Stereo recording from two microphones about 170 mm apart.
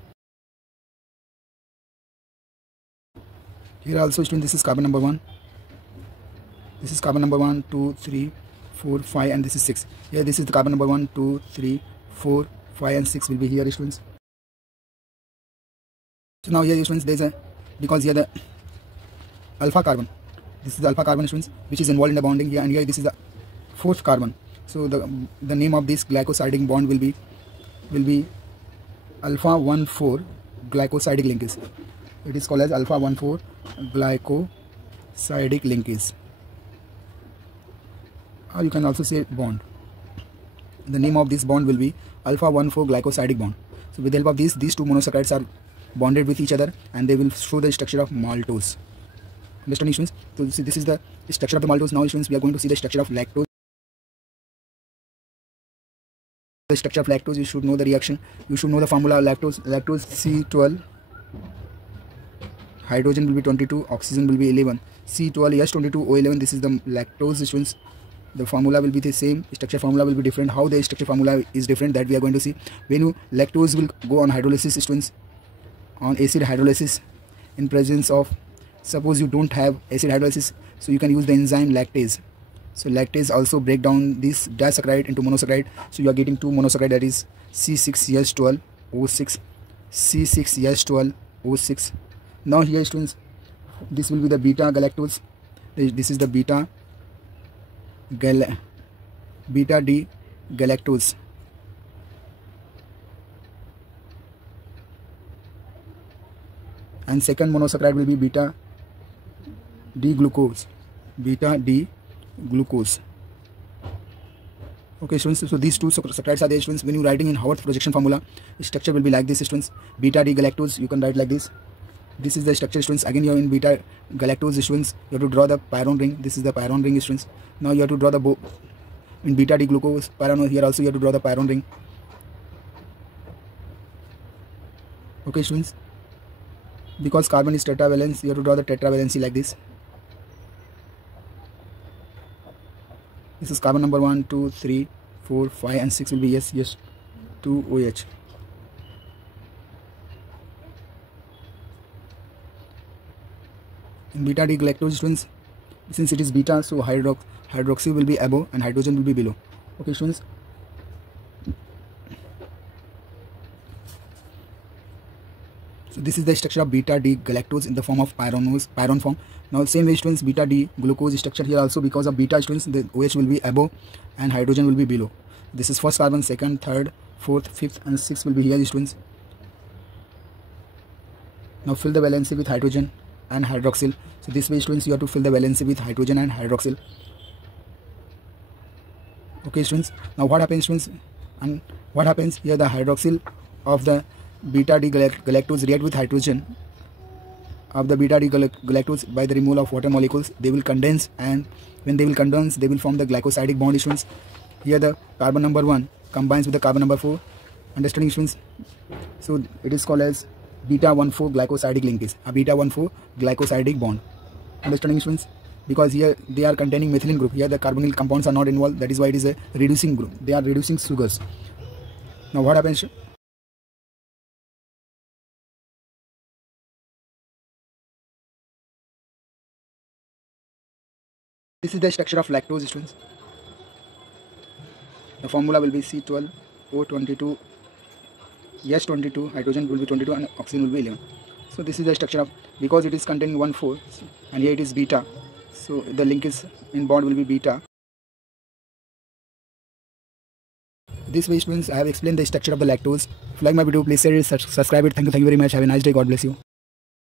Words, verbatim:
Here also student, this is carbon number one. This is carbon number one, two, three, four, five, and this is six. Here this is the carbon number one, two, three, four, five, and six will be here, students. So now here students, there is a, because here the alpha carbon, this is the alpha carbon students, which is involved in the bonding here, and here this is the fourth carbon. So the the name of this glycosidic bond will be will be alpha one four glycosidic linkage. It is called as alpha one four glycosidic linkage, or you can also say bond. The name of this bond will be alpha one four glycosidic bond. So with the help of these, these two monosaccharides are bonded with each other, and they will show the structure of maltose. Understand, students? So see, this is the structure of the maltose. Now students, we are going to see the structure of lactose. The structure of lactose, you should know the reaction. You should know the formula of lactose. Lactose C twelve, hydrogen will be twenty-two, oxygen will be eleven. C twelve H twenty-two O eleven. This is the lactose, students. The formula will be the same, structure formula will be different. How the structure formula is different, that we are going to see. When you lactose will go on hydrolysis, students, on acid hydrolysis, in presence of, suppose you don't have acid hydrolysis, so you can use the enzyme lactase. So lactase also break down this disaccharide into monosaccharide. So you are getting two monosaccharide, that is C six H twelve O six, C six H twelve O six. Now here students, this will be the beta galactose. This is the beta gal beta D galactose. And second monosaccharide will be beta D glucose. Beta D glucose. Okay students, so these two saccharides are there, students. When you writing in Haworth projection formula, the structure will be like this, students. Beta D galactose, you can write like this. This is the structure, students. Again, you are in beta galactose, students. You have to draw the pyron ring. This is the pyron ring, students. Now you have to draw the bow in beta D glucose pyron. Here also you have to draw the pyron ring. Okay students, because carbon is tetravalence, you have to draw the tetravalency like this. This is carbon number one, two, three, four, five, and six will be yes, yes, two O H. In beta D galactose, students, since it is beta, so hydro hydroxy will be above and hydrogen will be below. Okay students. So this is the structure of beta D galactose in the form of pyronose, pyron form. Now same way, students, beta D glucose structure here also, because of beta, students, the OH will be above and hydrogen will be below. This is first carbon, second, third, fourth, fifth, and sixth will be here, students. Now fill the valency with hydrogen and hydroxyl. So this way, students, you have to fill the valency with hydrogen and hydroxyl. Okay students. Now what happens, students? And what happens here? The hydroxyl of the beta D galactose react with hydrogen of the beta D galactose by the removal of water molecules. They will condense, and when they will condense, they will form the glycosidic bond, students. Here the carbon number one combines with the carbon number four. Understanding, students? So it is called as beta one four glycosidic linkage, a beta one four glycosidic bond. Understanding, students? Because here they are containing methylene group. Here the carbonyl compounds are not involved. That is why it is a reducing group. They are reducing sugars. Now what happens? This is the structure of lactose, students. The formula will be C twelve O twenty-two H twenty-two, hydrogen will be twenty-two and oxygen will be eleven. So this is the structure of, because it is containing one four and here it is beta, so the link is in bond will be beta. This way, students, I have explained the structure of the lactose. If you like my video, please share it, subscribe it. Thank you, thank you very much. Have a nice day. God bless you.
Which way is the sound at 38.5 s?
30° right (ahead or behind).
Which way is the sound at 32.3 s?
25° right (ahead or behind).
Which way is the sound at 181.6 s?
30° right (ahead or behind).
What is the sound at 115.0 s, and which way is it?
Speech, 40° right (ahead or behind).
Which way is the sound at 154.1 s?
40° right (ahead or behind).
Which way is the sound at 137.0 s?
35° right (ahead or behind).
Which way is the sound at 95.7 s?
40° right (ahead or behind).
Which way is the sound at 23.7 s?
35° right (ahead or behind).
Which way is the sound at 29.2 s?
30° right (ahead or behind).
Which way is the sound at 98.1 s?
40° right (ahead or behind).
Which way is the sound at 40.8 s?
35° right (ahead or behind).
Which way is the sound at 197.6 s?
35° right (ahead or behind).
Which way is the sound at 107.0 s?
35° right (ahead or behind).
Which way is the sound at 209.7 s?
25° right (ahead or behind).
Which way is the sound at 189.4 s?
40° right (ahead or behind).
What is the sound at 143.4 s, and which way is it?
Speech, 40° right (ahead or behind).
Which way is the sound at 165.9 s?
40° right (ahead or behind).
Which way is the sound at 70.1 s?
30° right (ahead or behind).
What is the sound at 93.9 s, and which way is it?
Speech, 30° right (ahead or behind).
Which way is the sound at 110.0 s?
30° right (ahead or behind).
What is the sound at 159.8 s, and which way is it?
Speech, 25° right (ahead or behind).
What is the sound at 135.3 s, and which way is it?
Speech, 35° right (ahead or behind).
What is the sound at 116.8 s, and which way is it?
Speech, 40° right (ahead or behind).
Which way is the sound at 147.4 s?
40° right (ahead or behind).